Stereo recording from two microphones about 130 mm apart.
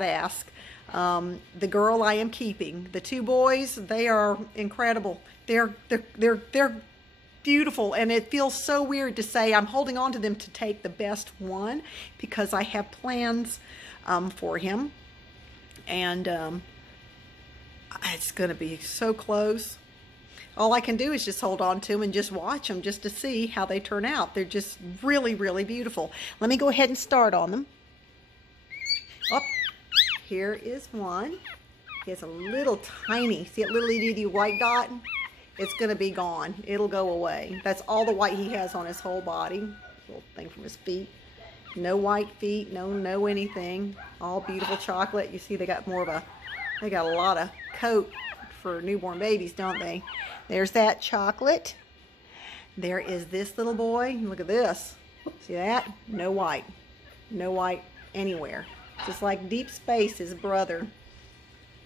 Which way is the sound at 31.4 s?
20° right (ahead or behind).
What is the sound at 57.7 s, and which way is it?
Speech, 5° right (ahead or behind).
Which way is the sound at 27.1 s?
30° left (ahead or behind).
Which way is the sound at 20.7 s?
5° right (ahead or behind).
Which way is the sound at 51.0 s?
30° left (ahead or behind).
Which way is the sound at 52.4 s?
Centre (ahead or behind).